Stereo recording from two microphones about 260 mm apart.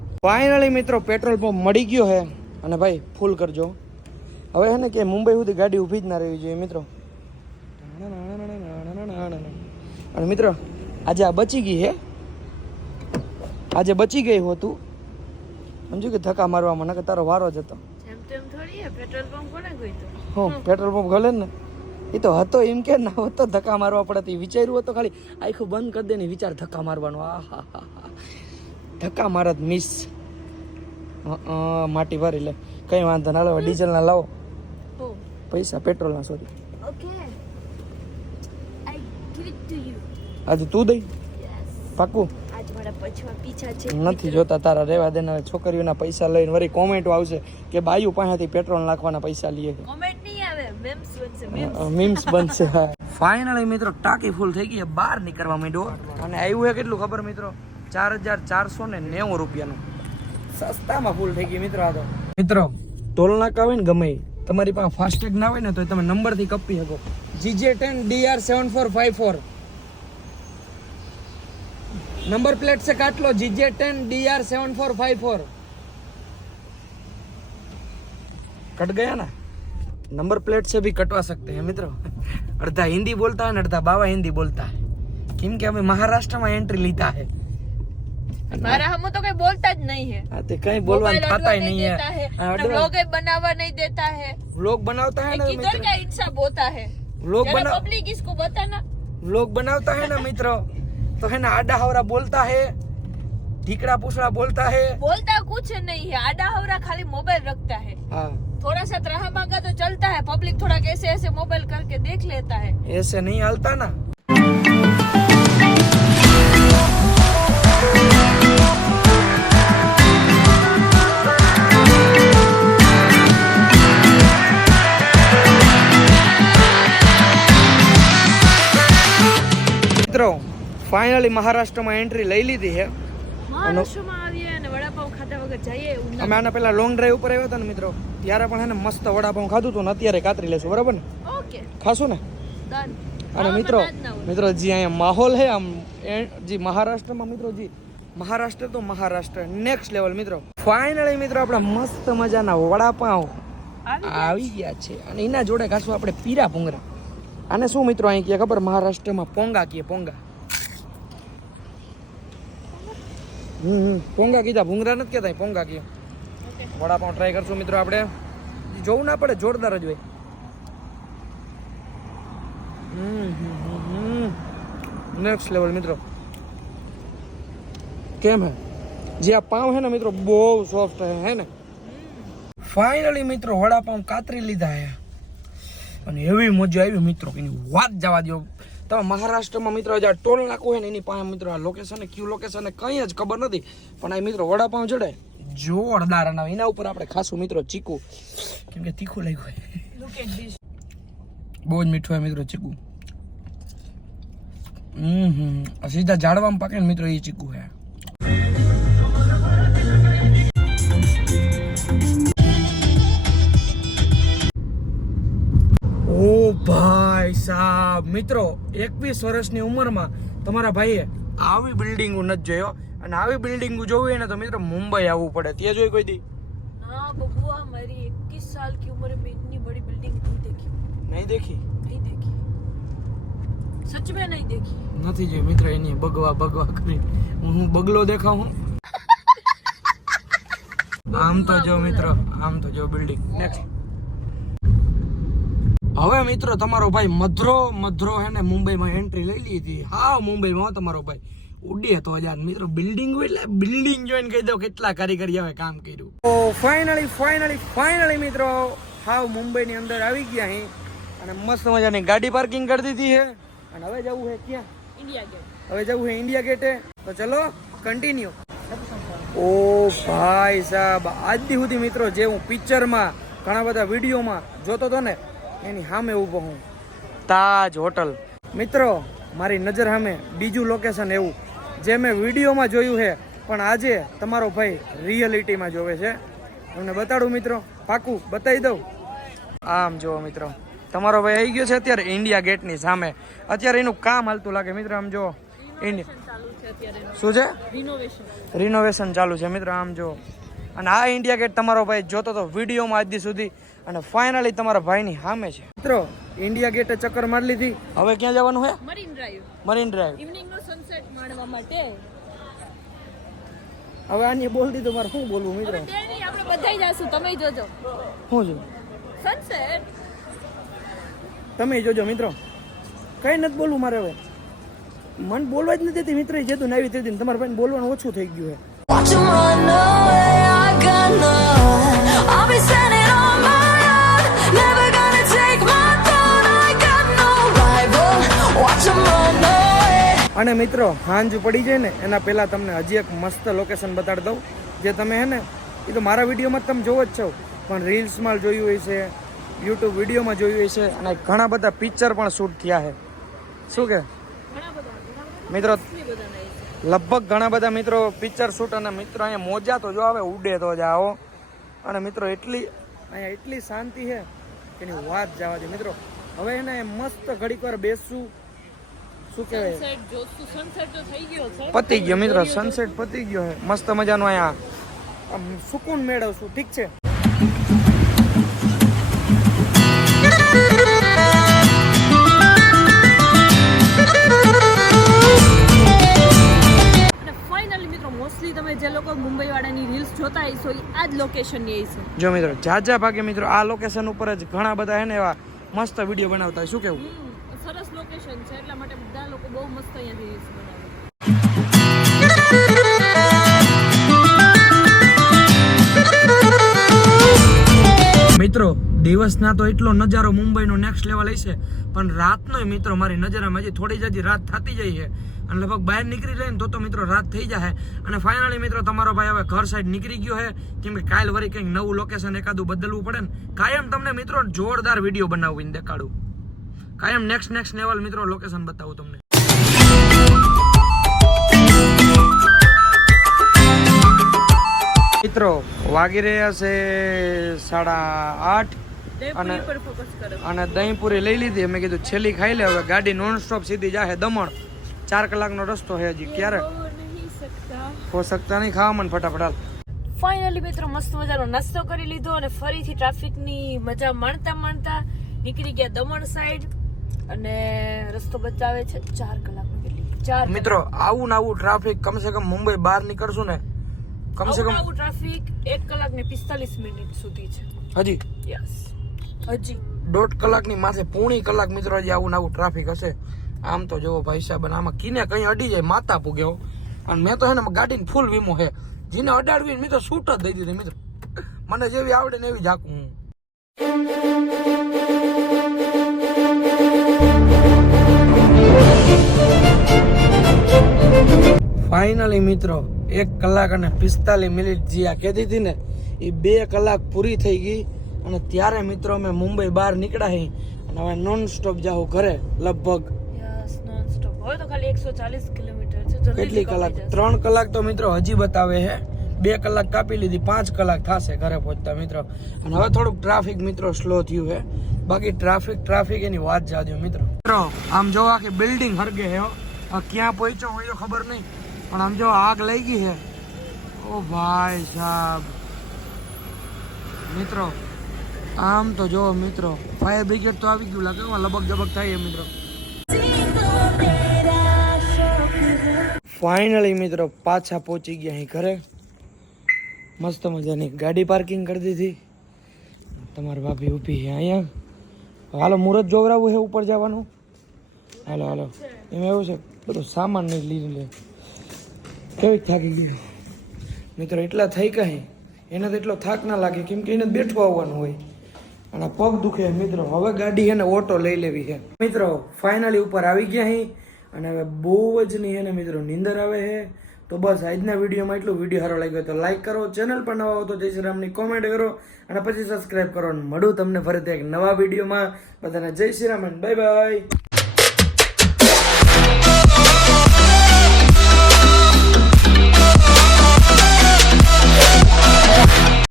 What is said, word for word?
Finally મિત્રો petrol pump મળી ગયો છે અને ભાઈ ફૂલ કરજો. હવે છે ને કે મુંબઈ સુધી ગાડી ઊભી જ ના રહેવી જોઈએ મિત્રો. અને મિત્રો આજે આ બચી ગઈ હે, આજે બચી ગઈ હોતું સમજ્યું કે ધક્કા મારવામાં, ના કે તારો વારો જ હતો. પેટ્રોલ પંપ કોને ગયો? હો પેટ્રોલ પંપ ગલે ને એ તો હતો એમ કે ના હતો ધક્કા મારવા પડે. વિચાર્યું હતો ખાલી આખું બંધ કરી દે ને વિચાર ધક્કા મારવાનો. આ હા હા હા ધક્કા મારત મિસ માટી ભરી લે કઈ વાંધો ના. લો ડીઝલ ના લાવો પૈસા, પેટ્રોલ ના સોરી. આજે તું દઈ પાકું નથી જોતા તારા રેવા દે. છોકરીઓના પૈસા લઈને વળી કોમેન્ટો આવશે કે બાયુ પાસેથી પેટ્રોલ નાખવાના પૈસા લઈએ. મીમ્સ બનશે. ફાઇનલી મિત્રો ટાંકી ફૂલ થઈ ગઈ, બહાર નીકળવા માંડ્યો અને આવ્યું છે કેટલું ખબર મિત્રો? ચાર હજાર ચારસો ને નેવું રૂપિયાનું સસ્તામાં ફૂલ થઈ ગઈ મિત્રો. આ તો મિત્રો ટોલ નાકા હોય ને ગમે તમારી પાસે ફાસ્ટેગ ના હોય ને તો તમે નંબરથી કપી શકો. GJ ten D R seven four five four number plate से काट लो. जीजे ten D R seven four five four cut गया ना. नंबर प्लेट से भी कटवा सकते हैं मित्रों. अर्धा हिंदी बोलता है अर्धा बाबा हिंदी बोलता है क्योंकि हमें महाराष्ट्र में एंट्री लेता है. हमारा हम तो कहीं बोलता જ नहीं है. हाँ तो कहीं बोलवा खाता ही नहीं है. व्लॉग बनावा नहीं देता है. व्लॉग बनाता है ना किधर का इंसाफ होता है. व्लॉग बना पब्लिक इसको बताना. व्लॉग बनाता है ना मित्रों तो है ना आडा हवरा बोलता है, ढीकड़ा पूछड़ा बोलता है. बोलता कुछ नहीं है, आडा हवरा खाली मोबाइल रखता है. हाँ थोड़ा सा रहा मांगा तो चलता है. पब्लिक थोड़ा कैसे ऐसे मोबाइल करके देख लेता है. ऐसे नहीं हलता ना. મિત્રો ફાઇનલી મહારાષ્ટ્રમાં એન્ટ્રી લઈ લીધી છે. મહારાષ્ટ્રમાં આવીએ અને વડાપાઉં ખાધા વગર જઈએ. અમે આના પહેલા લોંગ ડ્રાઈવ ઉપર આવ્યા હતા ને મિત્રો ત્યારે પણ હે ને મસ્ત વડાપાઉં ખાધું હતું ને અત્યારે કાતરી લેશું બરાબર ને? ઓકે ખાશું ને ડન. અને મિત્રો મિત્રો જી અહીંયા માહોલ હે આમ જી મહારાષ્ટ્રમાં મિત્રો જી મહારાષ્ટ્ર તો મહારાષ્ટ્ર નેક્સ્ટ લેવલ મિત્રો. ફાઇનલી મિત્રો આપણે મસ્ત મજાના વડાપાઉં આવી ગયા છે અને એના જોડે ખાશું આપણે પીરા ભૂંગરા. આને શું મિત્રો અહીં કહે ખબર? મહારાષ્ટ્રમાં પોંગા કહે પોંગા. હમ પોંગા કીધા, ભૂંગરા નથી કહેતા, પોંગા કહે. વડાપાઉં ટ્રાય કરશું મિત્રો આપણે. જોવું ના પડે, જોરદાર જ હોય. નેક્સ્ટ લેવલ મિત્રો. કેમ હે જે આ પાઉં હે ને મિત્રો બહુ સોફ્ટ હે ને. ફાઇનલી મિત્રો વડાપાઉં કાતરી લીધા હે અને એવી મજા આવી મિત્રો એની વાત જવા દો. તમે મહારાષ્ટ્રમાં મિત્રો જે ટોલ નાકું હોય ને એની પાસે મિત્રો આ લોકેશન ક્યુ લોકેશન કંઈ જ ખબર નથી, પણ આ મિત્રો વડાપાઉં ચડે જોરદાર. અને એના ઉપર આપણે ખાસું મિત્રો ચીકુ, કેમ કે તીખું લાગ્યું હોય, બહુ જ મીઠું હોય મિત્રો ચીકુ. હમ હમ સીધા ઝાડવામાં પાકે ને મિત્રો એ ચીકુ હે. ઓ ભાઈ સાહેબ મિત્રો, એકવીસ વર્ષની ઉંમરમાં તમારા ભાઈએ આવી બિલ્ડિંગો નથી જોયો, અને આવી બિલ્ડિંગો જોવી હોય ને તો મિત્રો મુંબઈ આવવું પડે. ત્યાં જોઈ કોઈ દી? ના બબુઆ, मेरी इक्कीस साल की उम्र में इतनी बड़ी बिल्डिंग नहीं देखी. नहीं देखी? नहीं देखी, सच में नहीं देखी. નથી જોઈ મિત્રો. એની બગવા બગવા કરી હું બગલો દેખાઉં. આમ તો જો મિત્રો, આમ તો જો બિલ્ડિંગ. નેક્સ્ટ. હવે મિત્રો તમારો ભાઈ મધરો મધરો હે ને મુંબઈમાં એન્ટ્રી લઈ લીધી. હા મુંબઈમાં તમારો ભાઈ ઉડીએ તો હજાર મિત્રો બિલ્ડિંગ એટલે બિલ્ડિંગ જોઈને કહી દો કેટલા કારીગરી હવે કામ કર્યું. તો ફાઇનલી ફાઇનલી ફાઇનલી મિત્રો હાવ મુંબઈની અંદર આવી ગયા અહીં અને મસ્ત મજાની ગાડી પાર્કિંગ કરી દીધી છે. અને હવે જવું છે ક્યાં? India gate. હવે જવું છે ઇન્ડિયા ગેટે. તો ચલો કન્ટિન્યુ. ઓ ભાઈ સાહેબ, આજ સુધી મિત્રો જે હું પિક્ચરમાં ઘણા બધા વિડીયોમાં જોતો હતો ને એની સામે ઊભો હું. તાજ હોટલ મિત્રો મારી નજર સામે બીજું લોકેશન એવું જે મેં વિડીયોમાં જોયું છે, પણ આજે તમારો ભાઈ રિયલિટીમાં જોવે છે. તમને બતાડું મિત્રો, પાકું બતાવી દઉં. આમ જુઓ મિત્રો, તમારો ભાઈ આવી ગયો છે અત્યારે ઇન્ડિયા ગેટની સામે. અત્યારે એનું કામ હાલતું લાગે મિત્રો. આમ જો શું છે? રિનોવેશન રિનોવેશન ચાલુ છે મિત્રો. આમ જો. અને આ ઇન્ડિયા ગેટ તમારો ભાઈ જોતો તો વિડીયોમાં આજ સુધી, અને ફાઇનલી તમારા ભાઈની સામે છે મિત્રો. ઇન્ડિયા ગેટે ચક્કર મારી લીધી. હવે ક્યાં જવાનું છે? Marine drive. Marine drive evening નો સનસેટ માણવા માટે. હવે આને બોલ દીધું મારે શું બોલવું મિત્રો આપણે બધાય જાશું તમે જોજો શું છે સનસેટ તમે જોજો મિત્રો કઈ નથી બોલવું મારે હવે મન બોલવા જ નથી દેતી મિત્ર જેતું નાવી તેદી તમારા ભાઈને બોલવાનું ઓછું થઈ ગયું છે અને મિત્રો હાંજ પડી જાય ને એના પહેલા તમને હજી એક મસ્ત લોકેશન બતાડી દઉં જે તમે હે ને એ તો મારા વિડીયોમાં તમે જોવો જ છો પણ રીલ્સમાં જોયું હોય છે યુટ્યુબ વિડીયોમાં જોયું હોય છે અને ઘણા બધા પિક્ચર પણ શૂટ થયા છે શું કે મિત્રો લગભગ ઘણા બધા મિત્રો પિક્ચર શૂટ અને મિત્રો અહીંયા મોજા તો જો આવે ઉડે તો જ આવો અને મિત્રો એટલી અહીંયા એટલી શાંતિ છે કે એની વાત જવા દે મિત્રો હવે એને મસ્ત ઘડીક વાર બેસશું શું કહેવાય પતી ગયો મિત્રો સનસેટ પતી ગયો છે મસ્ત મજાનો અહીંયા આમ સુકૂન મેળવશું ઠીક છે તમે જે લોકો મુંબઈ વાળાની રીલ્સ જોતા હશો એ આ જ લોકેશન ની હશે જો મિત્રો જાજા ભાગે મિત્રો આ લોકેશન ઉપર જ ઘણા બધા હે ને એવા મસ્ત વિડિયો બનાવતા શું કેવું સરસ લોકેશન છે એટલા માટે બધા લોકો બહુ મસ્ત અહીંયાથી રીલ્સ બનાવે મિત્રો દિવસના તો એટલો નજારો મુંબઈનો નેક્સ્ટ લેવલ હશે પણ રાતનો મિત્રો મારી નજરમાં હજી થોડી જ હજી રાત થતી જાય છે અને લગભગ બહાર નીકળી જાય ને તો તો મિત્રો રાત થઈ જાય અને ફાઇનલી મિત્રો તમારો ભાઈ હવે ઘર સાઈડ નીકળી ગયો છે કેમ કે કાલ વળી કંઈક નવું લોકેશન એકાદું બદલવું પડે ને કાયમ તમને મિત્રો જોરદાર વિડીયો બનાવીને દેખાડું કાયમ નેક્સ્ટ નેક્સ્ટ લેવલ મિત્રો લોકેશન બતાવું તમને મિત્રો વાગી રહ્યા છે સાડા આઠ અને અને દહીંપુરી લઈ લીધી મેં કીધું છેલ્લી ખાઈ લે હવે ગાડી નોન સ્ટોપ સીધી જાય દમણ ચાર કલાકનો રસ્તો છે હજી ક્યારે હો શકતા નહીં ખાવા મને ફટાફટ ફાઇનલી મિત્રો મસ્ત મજાનો નાસ્તો કરી લીધો અને ફરીથી ટ્રાફિકની મજા માણતા માણતા નીકળી ગયા દમણ સાઈડ અને રસ્તો બચાવે છે ચાર કલાકનો કેટલી ચાર મિત્રો આવું ને આવું ટ્રાફિક કમસે કમ મુંબઈ બહાર નીકળશું ને કમસે કમ આવું ટ્રાફિક એક કલાક ને પિસ્તાલીસ મિનિટ સુધી છે હજી યસ હજી દોઢ કલાકની માથે પૂણી કલાક મિત્રો હજી આવું ને આવું ટ્રાફિક હશે આમ તો જોવો ભાઈ સાહેબ આમાં કીને કઈ અડી જાય માતા પૂગ્યો અને મેં તો હે ને ગાડીને ફૂલ વીમો હે જેને અડાડવી મેં તો છૂટ જ દઈ દીધી મિત્રો મને જેવી આવડે ને એવી જાકું હું ફાઇનલી મિત્રો એક કલાક અને પિસ્તાલીસ મિનિટ જે આ કહેતી હતી ને એ બે કલાક પૂરી થઈ ગઈ અને ત્યારે મિત્રો અમે મુંબઈ બહાર નીકળ્યા અને હવે નોન સ્ટોપ જાઉં ઘરે લગભગ હવે તો ખાલી એકસો ચાલીસ કિલોમીટર છે કેટલી કલાક ત્રણ કલાક તો મિત્રો હજી બતાવે છે બે કલાક કાપી લીધી પાંચ કલાક થશે ઘરે પહોંચતા મિત્રો અને હવે થોડુંક ટ્રાફિક મિત્રો સ્લો થયું છે બાકી ટ્રાફિક ટ્રાફિક એની વાત જાજો મિત્રો મિત્રો આમ જો આખી બિલ્ડિંગ હરગે છે ક્યાં પહોંચ્યો હોય તો ખબર નહીં પણ આમ જો આગ લઈ ગઈ છે ઓ ભાઈ સાહેબ મિત્રો આમ તો જો મિત્રો ફાયર બ્રિગેડ તો આવી ગયું લાગે લબક જબક થાય મિત્રો ફાઇનલી મિત્રો પાછા પહોંચી ગયા અહીં ઘરે મસ્ત મજાની ગાડી પાર્કિંગ કરી દીધી તમારી ભાભી ઊભી છે અહીંયા હાલો મુહૂર્ત જોવરાવું છે ઉપર જવાનું હાલો હાલો એમાં એવું છે બધું સામાન નહીં લીધું લે કેવી થાકી ગયું મિત્રો એટલા થઈ કઈ એને તો એટલો થાક ના લાગે કેમ કે એને બેઠું આવવાનું હોય અને પગ દુખે મિત્રો હવે ગાડી એને ઓટો લઈ લેવી છે મિત્રો ફાઇનલી ઉપર આવી ગયા અહીં અને હવે બહુ જ નહીં એને મિત્રો નીંદર આવે છે તો બસ આજના વિડીયોમાં એટલું વિડીયો સારો લાગ્યો તો લાઈક કરો ચેનલ પર નવા હો તો જય શ્રી રામની કોમેન્ટ કરો અને પછી સબસ્ક્રાઈબ કરો અને મળું તમને ફરીથી એક નવા વિડીયોમાં બધાને જય શ્રી રામ બાય બાય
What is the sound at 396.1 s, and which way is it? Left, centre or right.
Speech, right.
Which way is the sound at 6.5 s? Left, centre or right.
Centre.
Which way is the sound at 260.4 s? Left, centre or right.
Centre.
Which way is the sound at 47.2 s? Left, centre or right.
Right.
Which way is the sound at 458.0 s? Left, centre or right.
Centre.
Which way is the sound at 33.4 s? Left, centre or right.
Centre.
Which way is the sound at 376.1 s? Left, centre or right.
Centre.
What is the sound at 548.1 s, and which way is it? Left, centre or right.
Speech, centre.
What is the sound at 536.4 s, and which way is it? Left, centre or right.
A man's voice, centre.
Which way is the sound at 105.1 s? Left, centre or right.
Centre.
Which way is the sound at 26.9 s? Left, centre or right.
Right.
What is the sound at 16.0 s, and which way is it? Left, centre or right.
A man's voice, centre.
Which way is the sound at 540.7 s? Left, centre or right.
Centre.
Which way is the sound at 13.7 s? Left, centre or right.
Centre.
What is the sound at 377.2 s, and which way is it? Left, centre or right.
Music, centre.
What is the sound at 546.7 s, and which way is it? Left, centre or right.
A man's voice, right.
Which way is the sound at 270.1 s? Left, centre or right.
Centre.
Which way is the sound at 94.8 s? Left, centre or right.
Centre.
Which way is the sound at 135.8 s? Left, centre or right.
Centre.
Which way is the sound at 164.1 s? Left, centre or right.
Right.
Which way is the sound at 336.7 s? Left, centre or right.
Centre.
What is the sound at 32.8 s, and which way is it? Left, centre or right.
Speech, right.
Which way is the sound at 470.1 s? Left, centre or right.
Centre.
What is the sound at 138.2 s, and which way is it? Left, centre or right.
A man's voice, centre.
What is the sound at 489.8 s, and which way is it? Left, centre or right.
Music, centre.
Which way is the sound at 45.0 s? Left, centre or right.
Centre.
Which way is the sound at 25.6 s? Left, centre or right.
Right.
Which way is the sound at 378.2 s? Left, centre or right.
Centre.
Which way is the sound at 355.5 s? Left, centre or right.
Centre.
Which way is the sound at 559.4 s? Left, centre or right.
Centre.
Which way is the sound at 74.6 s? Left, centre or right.
Right.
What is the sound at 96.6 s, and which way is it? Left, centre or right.
Speech, centre.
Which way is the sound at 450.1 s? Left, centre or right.
Centre.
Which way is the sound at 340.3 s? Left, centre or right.
Centre.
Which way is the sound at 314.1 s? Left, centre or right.
Centre.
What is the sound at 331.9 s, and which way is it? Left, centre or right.
Music, centre.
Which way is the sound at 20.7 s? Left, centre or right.
Centre.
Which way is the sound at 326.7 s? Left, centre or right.
Left.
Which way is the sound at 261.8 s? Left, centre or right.
Centre.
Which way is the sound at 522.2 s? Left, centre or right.
Centre.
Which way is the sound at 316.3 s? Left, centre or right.
Left.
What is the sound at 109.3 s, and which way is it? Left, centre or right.
Speech, centre.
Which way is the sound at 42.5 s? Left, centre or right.
Centre.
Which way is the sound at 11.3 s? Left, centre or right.
Centre.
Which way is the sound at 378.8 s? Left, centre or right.
Centre.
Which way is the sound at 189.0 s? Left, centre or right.
Centre.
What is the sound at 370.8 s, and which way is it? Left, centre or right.
Speech, left.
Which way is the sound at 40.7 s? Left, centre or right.
Right.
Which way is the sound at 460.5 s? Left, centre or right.
Centre.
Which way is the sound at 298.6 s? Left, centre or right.
Centre.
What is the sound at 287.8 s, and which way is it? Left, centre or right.
A man's voice, centre.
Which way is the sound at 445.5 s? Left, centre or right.
Centre.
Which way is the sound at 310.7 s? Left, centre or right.
Right.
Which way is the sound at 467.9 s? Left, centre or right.
Left.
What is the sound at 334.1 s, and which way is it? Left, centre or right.
Music, centre.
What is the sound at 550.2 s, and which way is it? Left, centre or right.
A man's voice, centre.